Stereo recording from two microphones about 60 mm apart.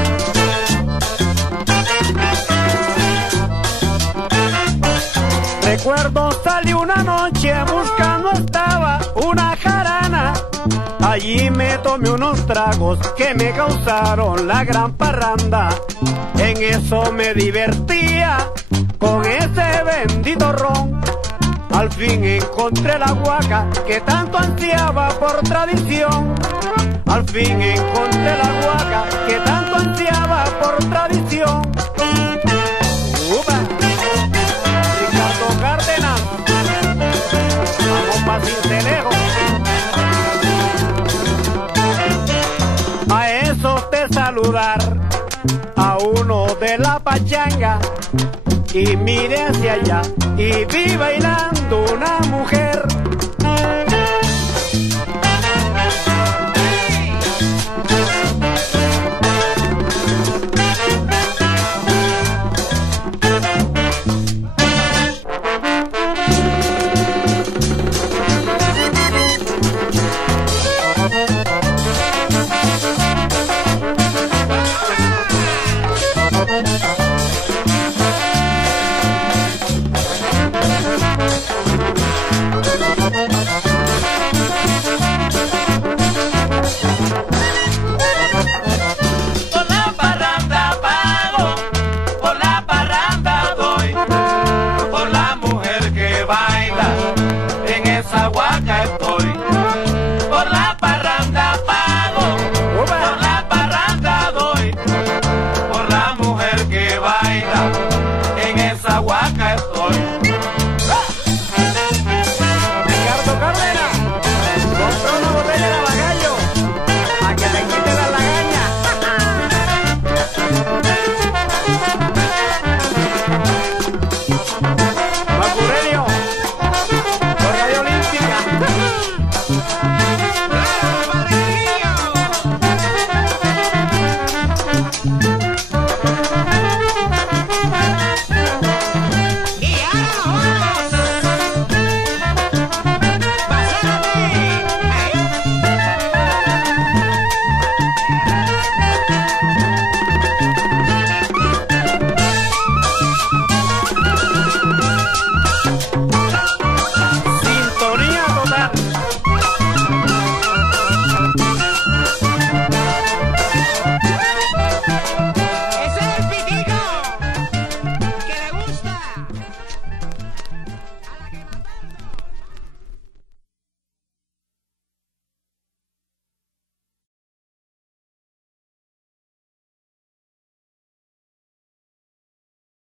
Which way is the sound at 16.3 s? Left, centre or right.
Centre.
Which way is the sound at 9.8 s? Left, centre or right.
Centre.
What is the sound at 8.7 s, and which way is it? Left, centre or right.
Salsa music, centre.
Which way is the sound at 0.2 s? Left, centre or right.
Centre.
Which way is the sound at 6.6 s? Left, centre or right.
Right.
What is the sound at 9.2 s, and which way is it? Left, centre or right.
Salsa music, centre.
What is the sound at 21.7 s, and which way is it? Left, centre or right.
Music, centre.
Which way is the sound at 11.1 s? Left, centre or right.
Centre.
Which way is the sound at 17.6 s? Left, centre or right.
Centre.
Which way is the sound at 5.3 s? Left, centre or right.
Centre.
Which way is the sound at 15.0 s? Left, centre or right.
Centre.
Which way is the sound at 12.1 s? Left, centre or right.
Right.